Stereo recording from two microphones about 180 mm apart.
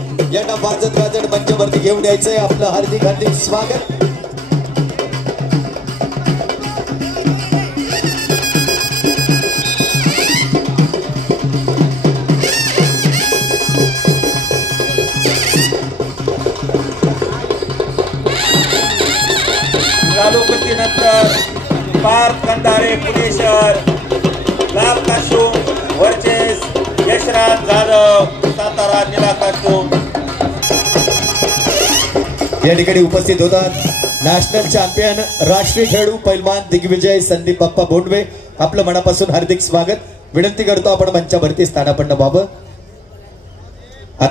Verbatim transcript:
यांना वाजत गाजत मंचावरती घेऊन यायचंय. आपलं हार्दिक हार्दिक स्वागत. नंतर पार्थ कंधारे पुणे शहर, लाल कास्टूम वर्चेस यशराज जाधव सातारा निळा कास्टूम या ठिकाणी उपस्थित होतात. नॅशनल चॅम्पियन राष्ट्रीय खेळाडू पैलवान दिग्विजय संदीप बाप्पा बोंडवे, आपलं मनापासून हार्दिक स्वागत. विनंती करतो आपण मंचावरती स्थानापन्न व्हावं.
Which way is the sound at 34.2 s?
10° left (ahead or behind).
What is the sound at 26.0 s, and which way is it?
Music, 10° left (ahead or behind).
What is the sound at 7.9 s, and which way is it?
Music, 45° right (ahead or behind).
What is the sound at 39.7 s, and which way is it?
A man's voice, 10° right (ahead or behind).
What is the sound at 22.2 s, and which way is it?
Music, 15° left (ahead or behind).